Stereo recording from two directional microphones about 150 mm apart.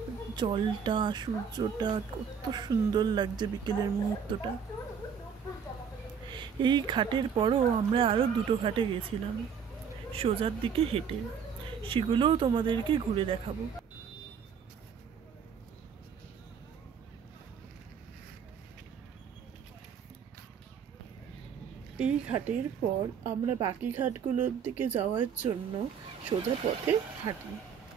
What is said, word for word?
জলটা, সূর্যটা কত সুন্দর লাগছে বিকেলের মুহূর্তটা। এই ঘাটের পরও আমরা আরও দুটো ঘাটে গেছিলাম সোজার দিকে হেঁটে, সেগুলোও তোমাদেরকে ঘুরে দেখাবো। এই ঘাটের পর আমরা বাকি ঘাটগুলোর দিকে যাওয়ার জন্য সোজা পথে হাঁটি।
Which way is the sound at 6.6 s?
30° right (ahead or behind).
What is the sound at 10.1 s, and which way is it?
Speech, 35° right (ahead or behind).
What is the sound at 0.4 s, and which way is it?
Speech, 30° right (ahead or behind).